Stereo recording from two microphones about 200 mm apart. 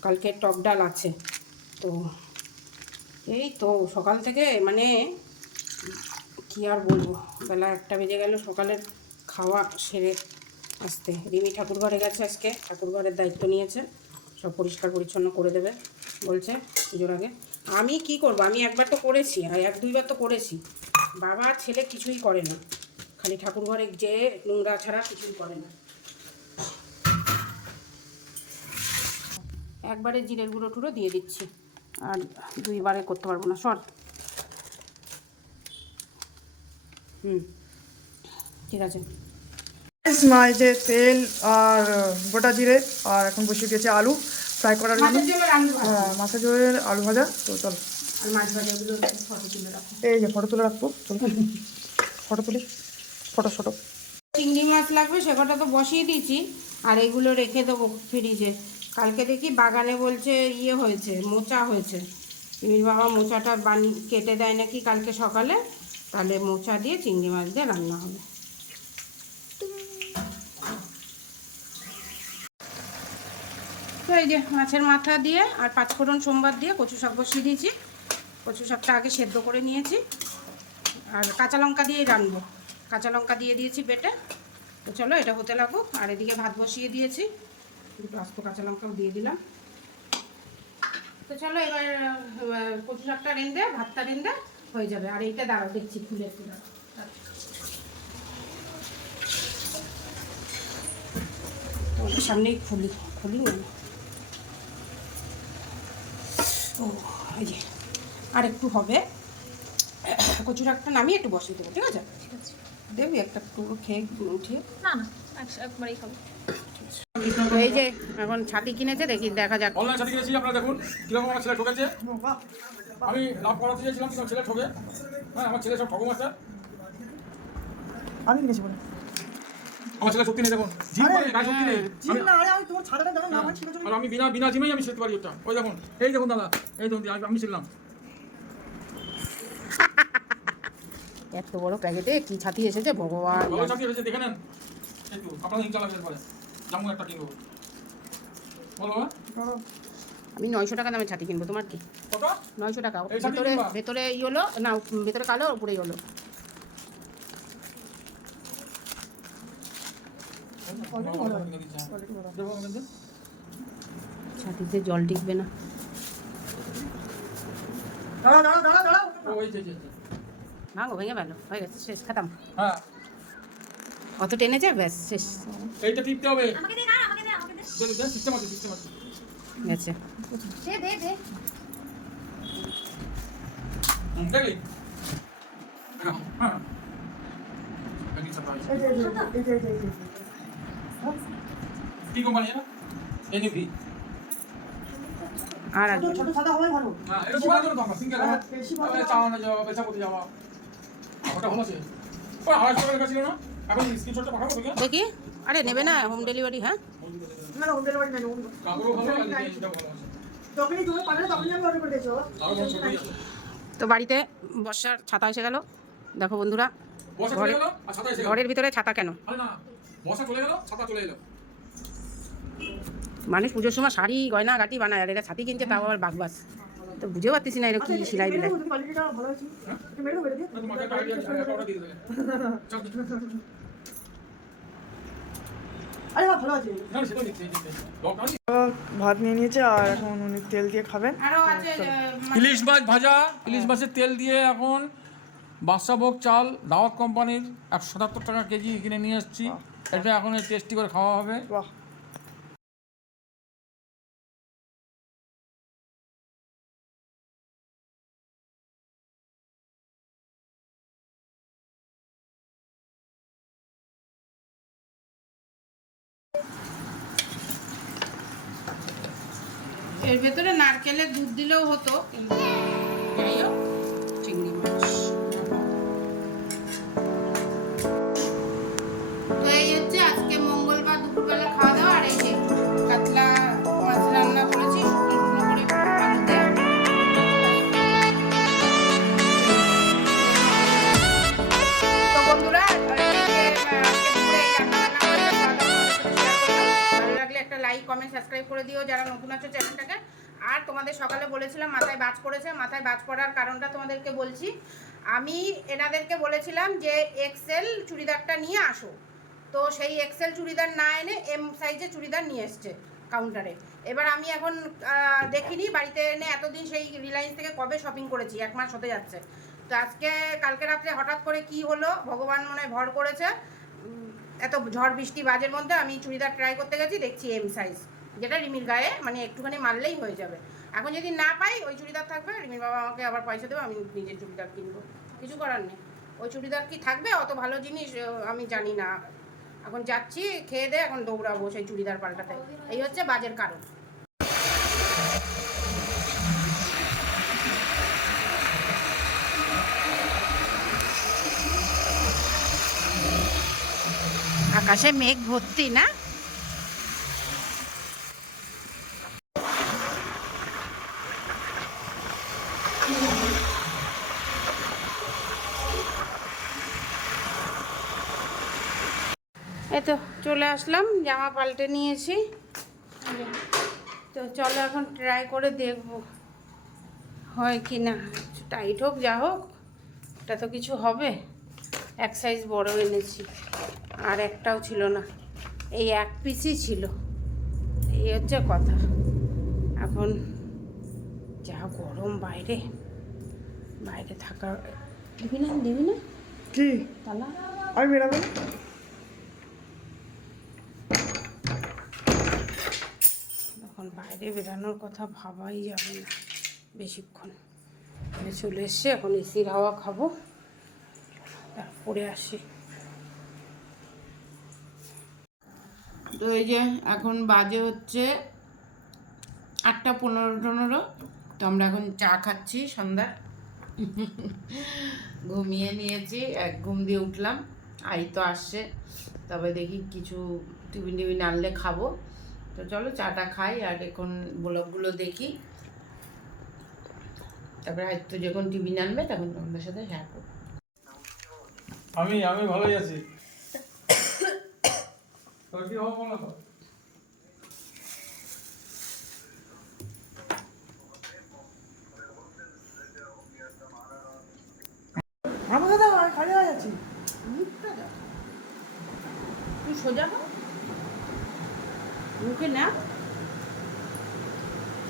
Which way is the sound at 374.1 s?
10° right (ahead or behind).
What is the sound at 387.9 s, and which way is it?
A man's voice, 10° right (ahead or behind).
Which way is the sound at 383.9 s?
10° right (ahead or behind).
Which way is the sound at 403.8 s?
10° right (ahead or behind).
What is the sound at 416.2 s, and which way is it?
Speech, 35° right (ahead or behind).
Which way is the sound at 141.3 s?
15° right (ahead or behind).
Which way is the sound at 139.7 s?
10° right (ahead or behind).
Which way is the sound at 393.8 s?
15° right (ahead or behind).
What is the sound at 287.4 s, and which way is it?
Music, centre (ahead or behind).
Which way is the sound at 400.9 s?
55° right (ahead or behind).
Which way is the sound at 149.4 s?
50° right (ahead or behind).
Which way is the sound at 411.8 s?
5° right (ahead or behind).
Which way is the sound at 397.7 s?
35° right (ahead or behind).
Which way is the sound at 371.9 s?
Centre (ahead or behind).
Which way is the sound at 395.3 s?
25° right (ahead or behind).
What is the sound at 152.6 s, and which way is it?
Speech, 15° left (ahead or behind).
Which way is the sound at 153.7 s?
Centre (ahead or behind).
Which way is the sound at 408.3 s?
15° right (ahead or behind).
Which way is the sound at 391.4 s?
10° right (ahead or behind).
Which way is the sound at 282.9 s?
55° right (ahead or behind).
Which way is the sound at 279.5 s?
50° right (ahead or behind).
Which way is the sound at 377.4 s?
5° right (ahead or behind).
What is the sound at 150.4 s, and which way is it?
Speech, 20° right (ahead or behind).